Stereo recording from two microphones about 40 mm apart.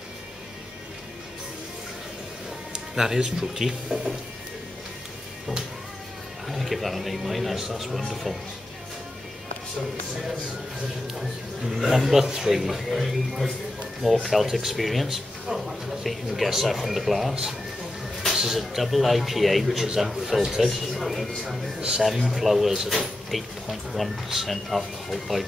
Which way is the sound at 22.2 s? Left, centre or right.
Centre.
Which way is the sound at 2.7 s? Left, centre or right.
Centre.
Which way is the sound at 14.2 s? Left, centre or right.
Centre.